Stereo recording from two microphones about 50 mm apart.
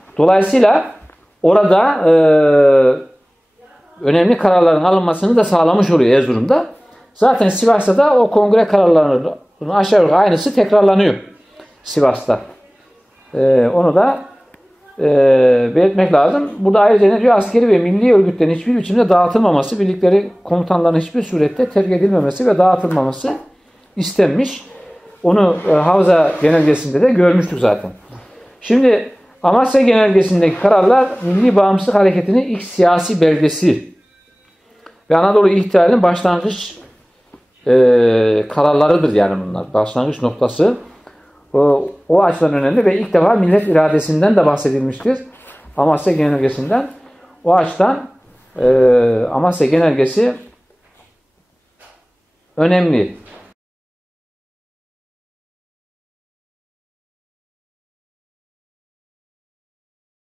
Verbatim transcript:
Dolayısıyla orada e, önemli kararların alınmasını da sağlamış oluyor Erzurum'da. Zaten Sivas'ta da o kongre kararlarının aşağı yukarı aynısı tekrarlanıyor Sivas'ta. E, onu da e, belirtmek lazım. Burada ayrıca ne diyor? Askeri ve milli örgütlerin hiçbir biçimde dağıtılmaması, birlikleri komutanların hiçbir surette terk edilmemesi ve dağıtılmaması istenmiş. Onu e, Havza Genelgesi'nde de görmüştük zaten. Şimdi Amasya Genelgesi'ndeki kararlar Milli Bağımsızlık Hareketi'nin ilk siyasi belgesi ve Anadolu İhtilali'nin başlangıç e, kararlarıdır yani bunlar. Başlangıç noktası. O, o açıdan önemli ve ilk defa millet iradesinden de bahsedilmiştir. Amasya Genelgesi'nden. O açıdan e, Amasya Genelgesi önemli.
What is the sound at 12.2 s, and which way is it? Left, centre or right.
Speech, centre.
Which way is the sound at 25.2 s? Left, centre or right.
Centre.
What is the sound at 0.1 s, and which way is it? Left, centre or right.
Speech, centre.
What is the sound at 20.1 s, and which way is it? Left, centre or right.
Speech, centre.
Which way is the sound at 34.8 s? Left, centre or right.
Centre.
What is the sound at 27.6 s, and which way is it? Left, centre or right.
Speech, centre.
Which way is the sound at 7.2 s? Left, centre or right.
Left.